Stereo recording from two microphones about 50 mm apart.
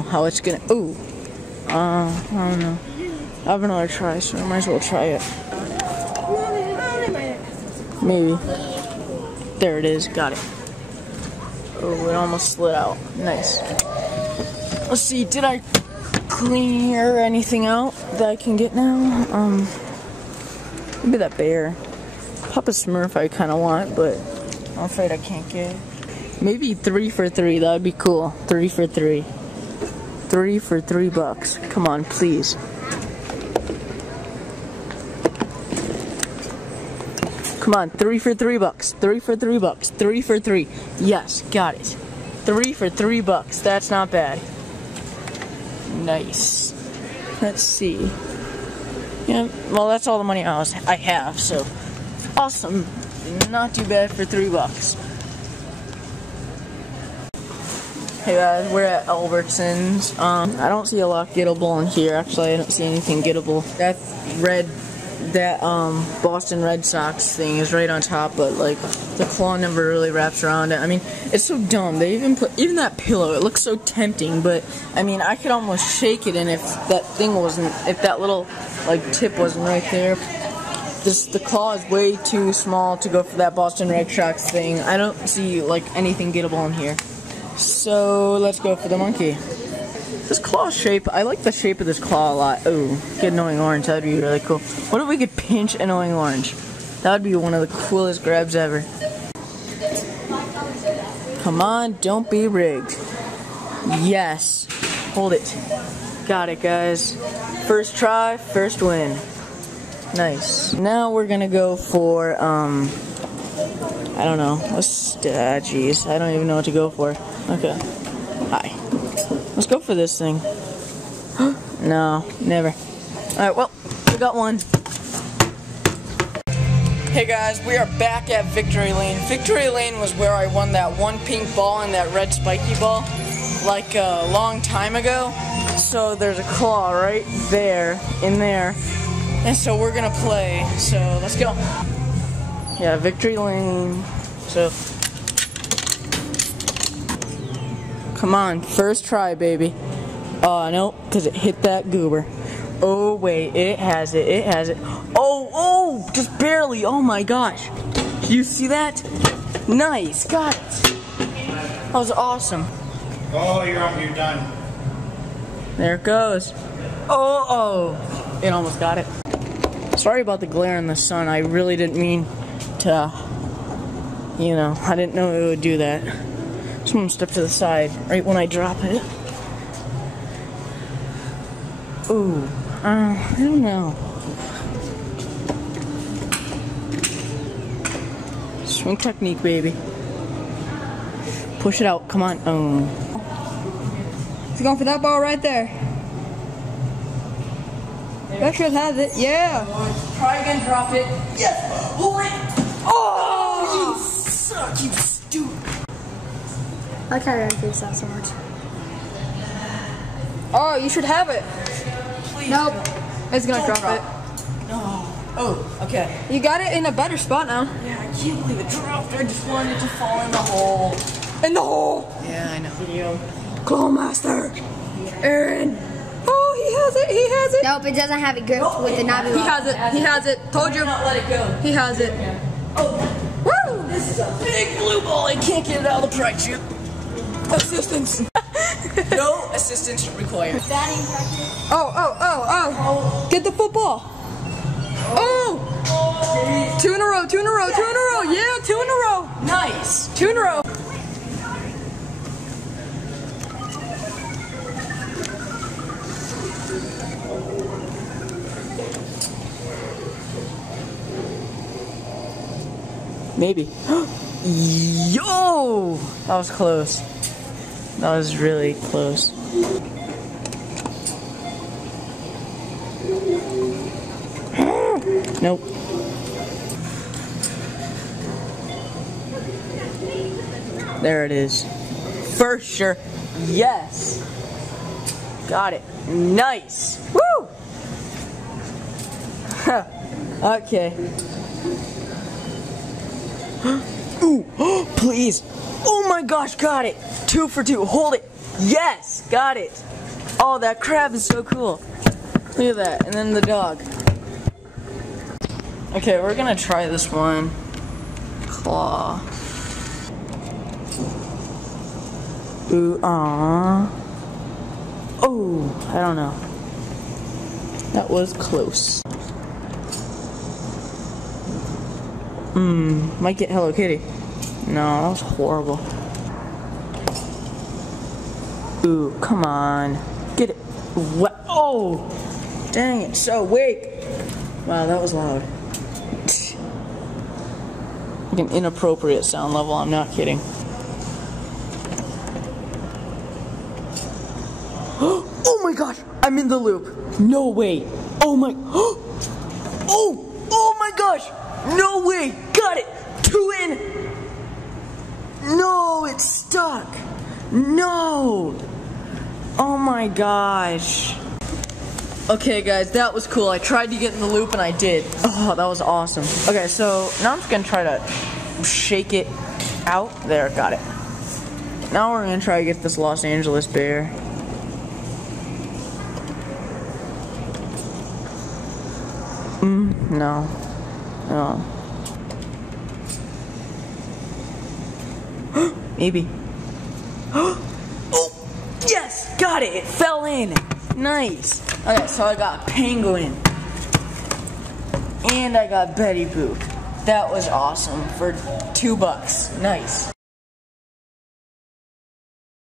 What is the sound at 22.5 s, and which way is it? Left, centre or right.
Speech, centre.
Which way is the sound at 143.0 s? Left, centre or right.
Left.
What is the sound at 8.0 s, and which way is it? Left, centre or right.
Speech, centre.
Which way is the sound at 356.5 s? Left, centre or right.
Left.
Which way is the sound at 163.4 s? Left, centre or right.
Centre.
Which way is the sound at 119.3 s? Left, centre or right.
Centre.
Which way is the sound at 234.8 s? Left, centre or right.
Centre.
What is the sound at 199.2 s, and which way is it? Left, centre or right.
A woman's voice, left.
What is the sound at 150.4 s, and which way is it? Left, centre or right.
Speech, left.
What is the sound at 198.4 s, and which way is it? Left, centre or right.
A woman's voice, left.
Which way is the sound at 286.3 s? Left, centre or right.
Left.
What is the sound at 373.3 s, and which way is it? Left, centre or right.
Speech, left.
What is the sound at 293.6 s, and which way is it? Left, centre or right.
Speech, centre.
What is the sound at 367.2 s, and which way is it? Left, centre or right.
Speech, centre.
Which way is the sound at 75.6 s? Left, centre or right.
Centre.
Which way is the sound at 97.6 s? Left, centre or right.
Right.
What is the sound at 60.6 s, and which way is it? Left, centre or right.
Speech, left.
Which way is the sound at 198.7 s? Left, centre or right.
Left.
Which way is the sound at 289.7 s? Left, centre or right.
Left.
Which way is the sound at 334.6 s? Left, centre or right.
Left.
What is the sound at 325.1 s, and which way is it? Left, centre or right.
Speech, left.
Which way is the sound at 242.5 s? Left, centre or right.
Centre.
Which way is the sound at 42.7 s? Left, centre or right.
Left.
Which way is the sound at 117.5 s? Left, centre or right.
Centre.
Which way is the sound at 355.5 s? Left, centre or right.
Left.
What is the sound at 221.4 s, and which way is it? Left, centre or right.
A woman's voice, centre.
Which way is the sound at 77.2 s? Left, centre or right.
Centre.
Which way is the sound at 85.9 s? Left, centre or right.
Left.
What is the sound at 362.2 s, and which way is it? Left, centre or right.
Speech, centre.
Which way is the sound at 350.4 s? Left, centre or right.
Centre.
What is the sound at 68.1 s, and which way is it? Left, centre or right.
Speech, left.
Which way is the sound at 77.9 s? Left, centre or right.
Right.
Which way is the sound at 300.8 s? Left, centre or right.
Centre.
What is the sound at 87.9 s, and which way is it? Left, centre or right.
Speech, left.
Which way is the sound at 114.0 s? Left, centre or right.
Centre.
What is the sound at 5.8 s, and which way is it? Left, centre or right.
Run, centre.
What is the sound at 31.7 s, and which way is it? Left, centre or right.
Speech, centre.